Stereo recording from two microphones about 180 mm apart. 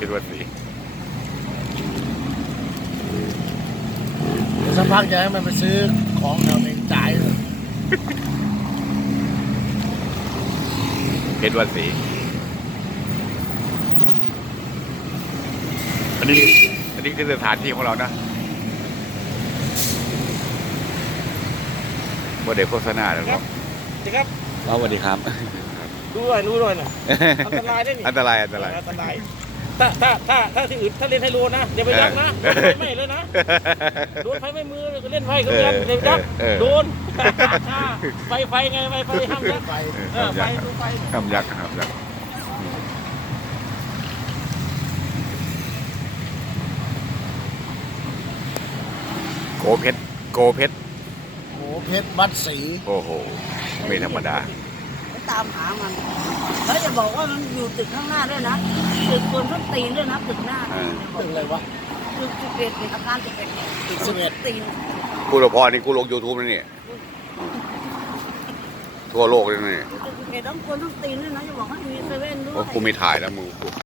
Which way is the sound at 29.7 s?
50° right (ahead or behind).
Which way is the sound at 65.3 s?
15° right (ahead or behind).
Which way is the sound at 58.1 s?
10° right (ahead or behind).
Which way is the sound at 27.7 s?
40° right (ahead or behind).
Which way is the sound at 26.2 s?
15° right (ahead or behind).